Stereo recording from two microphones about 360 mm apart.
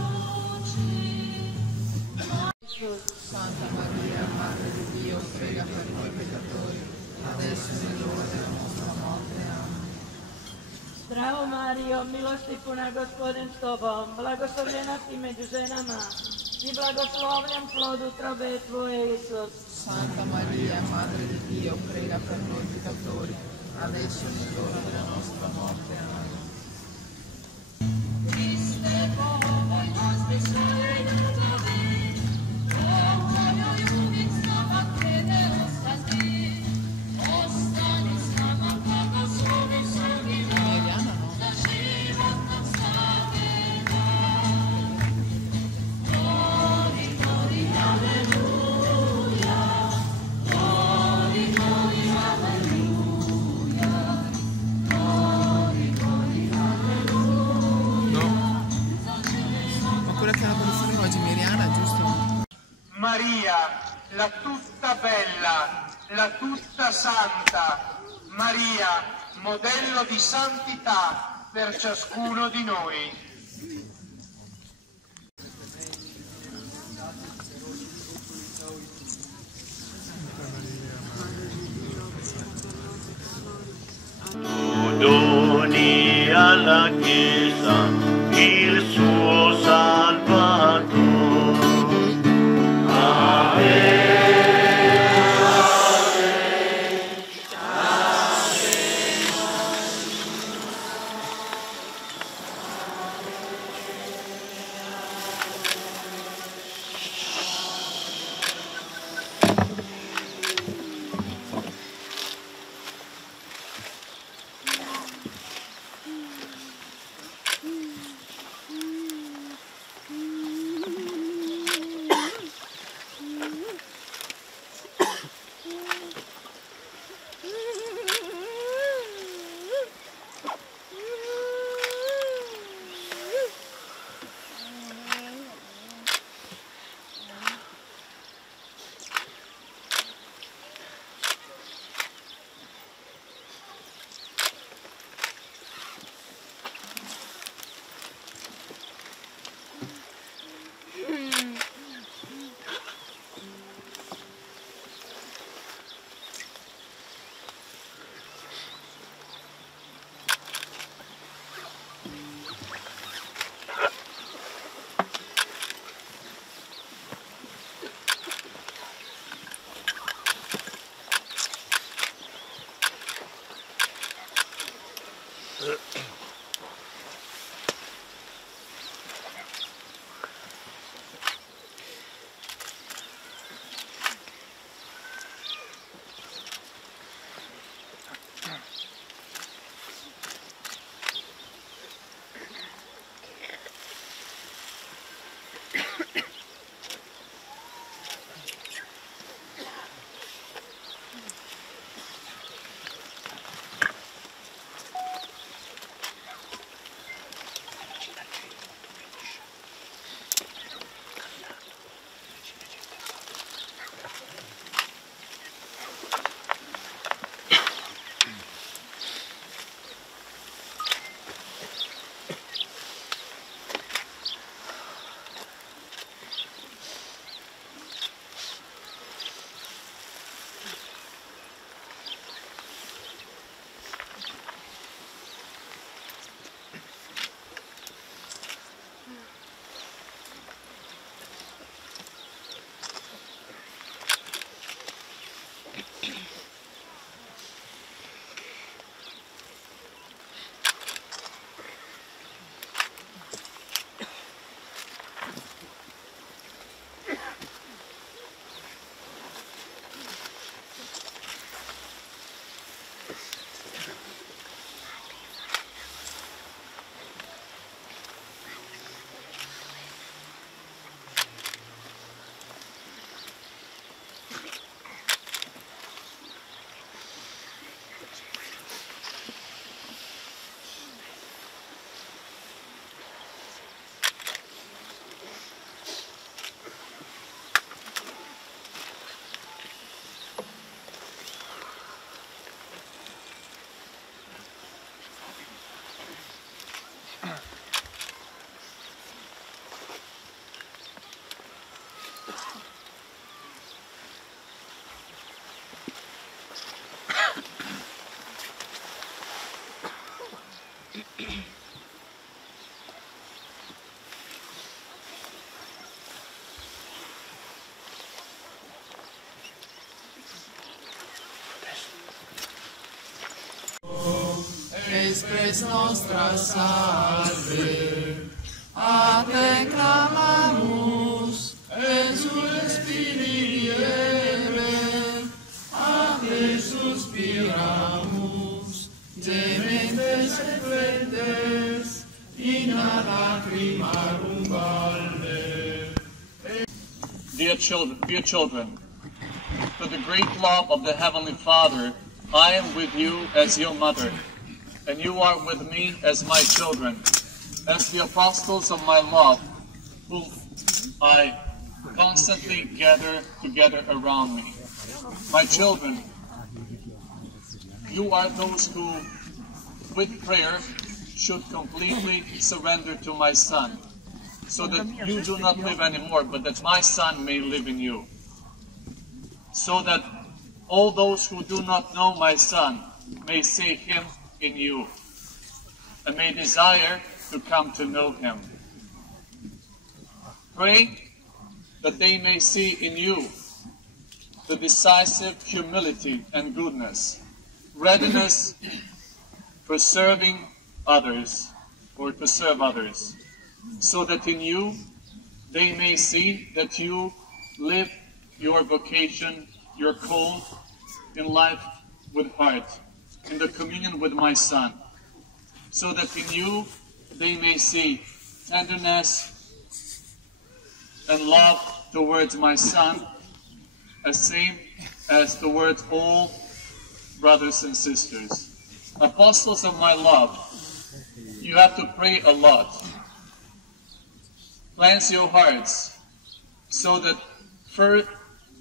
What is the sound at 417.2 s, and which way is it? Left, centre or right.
A man's voice, centre.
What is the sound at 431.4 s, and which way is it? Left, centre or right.
A man's voice, left.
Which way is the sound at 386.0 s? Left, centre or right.
Centre.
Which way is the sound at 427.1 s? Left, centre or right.
Left.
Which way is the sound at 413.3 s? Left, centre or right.
Left.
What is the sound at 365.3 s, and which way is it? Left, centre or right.
Speech, centre.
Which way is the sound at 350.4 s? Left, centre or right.
Centre.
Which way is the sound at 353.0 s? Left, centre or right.
Centre.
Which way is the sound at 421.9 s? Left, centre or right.
Left.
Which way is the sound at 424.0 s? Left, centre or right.
Left.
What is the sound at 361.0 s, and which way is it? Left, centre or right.
A man's voice, right.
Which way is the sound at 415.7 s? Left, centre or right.
Left.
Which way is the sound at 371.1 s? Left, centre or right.
Centre.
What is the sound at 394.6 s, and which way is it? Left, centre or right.
A man's voice, centre.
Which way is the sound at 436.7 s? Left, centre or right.
Left.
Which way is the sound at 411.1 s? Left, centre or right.
Left.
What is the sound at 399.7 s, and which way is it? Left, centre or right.
A man's voice, centre.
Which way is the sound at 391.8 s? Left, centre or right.
Centre.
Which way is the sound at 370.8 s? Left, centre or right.
Centre.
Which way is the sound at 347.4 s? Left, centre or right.
Centre.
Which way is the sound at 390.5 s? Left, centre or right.
Centre.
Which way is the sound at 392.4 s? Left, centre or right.
Centre.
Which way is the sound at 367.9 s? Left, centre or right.
Centre.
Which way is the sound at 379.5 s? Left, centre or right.
Centre.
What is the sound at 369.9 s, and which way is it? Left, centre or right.
A man's voice, centre.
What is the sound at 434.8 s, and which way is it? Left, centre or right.
A man's voice, left.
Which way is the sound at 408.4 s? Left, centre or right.
Left.